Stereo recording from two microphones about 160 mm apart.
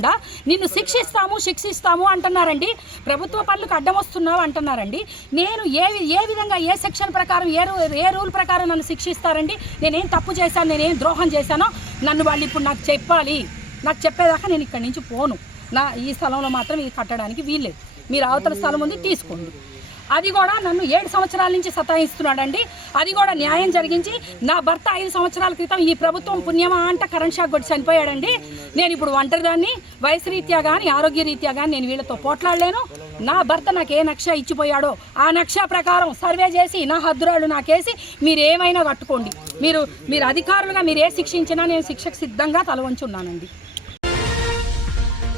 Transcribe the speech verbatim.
నిన్ను శిక్షిస్తాము శిక్షిస్తాము అంటున్నారండి. ప్రభుత్వ పనులకు అడ్డం వస్తున్నావు అంటున్నారండి. నేను ఏ ఏ విధంగా ఏ సెక్షన్ ప్రకారం ఏ ఏ రూల్ ప్రకారం నన్ను శిక్షిస్తారండి? నేనేం తప్పు చేశాను, నేనేం ద్రోహం చేశానో నన్ను వాళ్ళు ఇప్పుడు నాకు చెప్పాలి. నాకు చెప్పేదాకా నేను ఇక్కడి నుంచి పోను. నా ఈ స్థలంలో మాత్రం ఇది కట్టడానికి వీల్లేదు. మీరు అవతల స్థలం ఉంది తీసుకోండి. అది కూడా నన్ను ఏడు సంవత్సరాల నుంచి సతాయిస్తున్నాడండి. అది కూడా న్యాయం జరిగించి నా భర్త ఐదు సంవత్సరాల క్రితం ఈ ప్రభుత్వం పుణ్యమా అంట కరెంట్ షాక్ కొట్టి చనిపోయాడండి. నేను ఇప్పుడు ఒంటరిదాన్ని, వయసు రీత్యా కానీ ఆరోగ్య రీత్యా కానీ నేను వీళ్ళతో పోట్లాడలేను. నా భర్త నాకు ఏ నక్ష ఇచ్చిపోయాడో ఆ నక్ష ప్రకారం సర్వే చేసి నా హద్దురాళ్ళు నాకేసి మీరు ఏమైనా కట్టుకోండి. మీరు మీరు అధికారులుగా మీరు ఏ శిక్షించినా నేను శిక్షకు సిద్ధంగా తలవంచున్నానండి.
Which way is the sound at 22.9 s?
30° left (ahead or behind).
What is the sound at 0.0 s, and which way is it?
A woman's voice, 30° left (ahead or behind).